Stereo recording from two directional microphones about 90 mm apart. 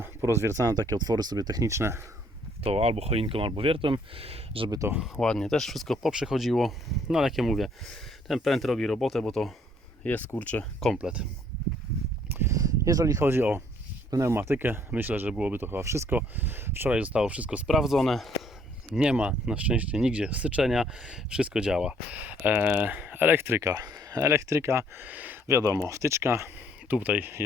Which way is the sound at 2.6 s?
90° right.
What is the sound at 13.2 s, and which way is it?
Speech, 25° right (ahead or behind).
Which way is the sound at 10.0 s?
20° left (ahead or behind).